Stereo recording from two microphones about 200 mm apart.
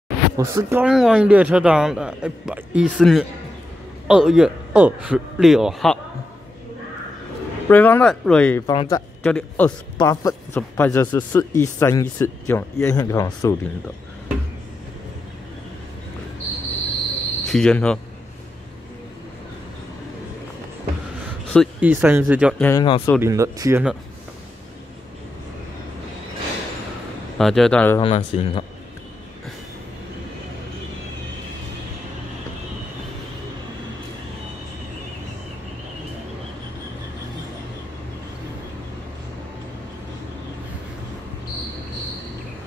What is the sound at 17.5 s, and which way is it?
Speech, 5° left (ahead or behind).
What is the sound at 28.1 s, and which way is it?
Speech, 30° left (ahead or behind).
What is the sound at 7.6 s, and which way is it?
Speech, 10° left (ahead or behind).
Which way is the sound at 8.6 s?
20° left (ahead or behind).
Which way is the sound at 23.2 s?
15° right (ahead or behind).